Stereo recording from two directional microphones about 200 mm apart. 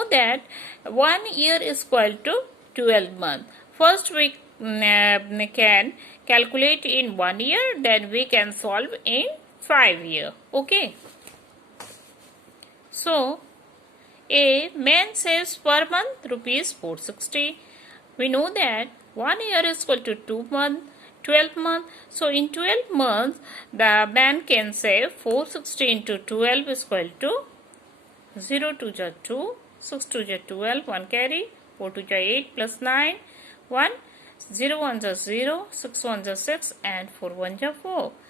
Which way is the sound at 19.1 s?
10° left (ahead or behind).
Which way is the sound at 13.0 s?
10° left (ahead or behind).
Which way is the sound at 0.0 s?
10° left (ahead or behind).